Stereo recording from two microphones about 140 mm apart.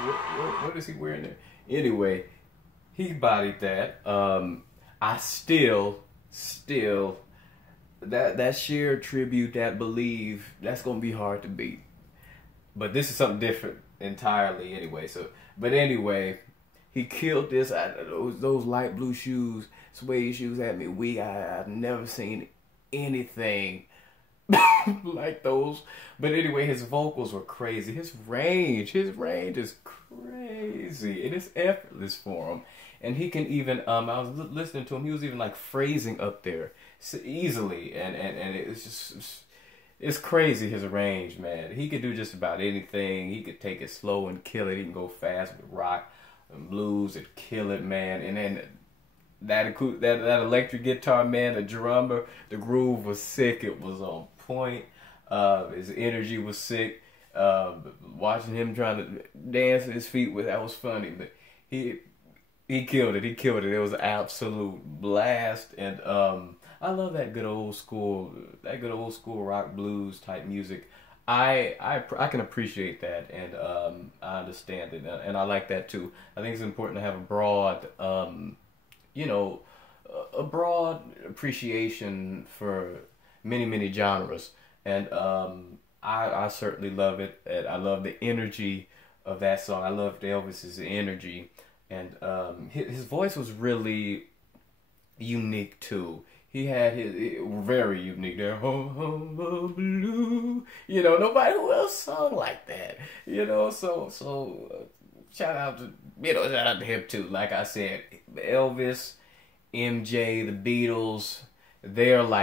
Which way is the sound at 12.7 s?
10° left (ahead or behind).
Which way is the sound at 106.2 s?
10° left (ahead or behind).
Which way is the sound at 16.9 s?
10° left (ahead or behind).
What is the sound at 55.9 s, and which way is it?
Speech, 10° left (ahead or behind).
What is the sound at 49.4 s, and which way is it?
Speech, 5° left (ahead or behind).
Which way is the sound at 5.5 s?
15° left (ahead or behind).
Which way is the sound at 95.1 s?
10° left (ahead or behind).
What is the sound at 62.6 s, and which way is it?
Speech, 5° left (ahead or behind).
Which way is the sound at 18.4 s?
20° left (ahead or behind).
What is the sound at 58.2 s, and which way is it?
Speech, 10° left (ahead or behind).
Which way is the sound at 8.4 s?
10° left (ahead or behind).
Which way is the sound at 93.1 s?
10° left (ahead or behind).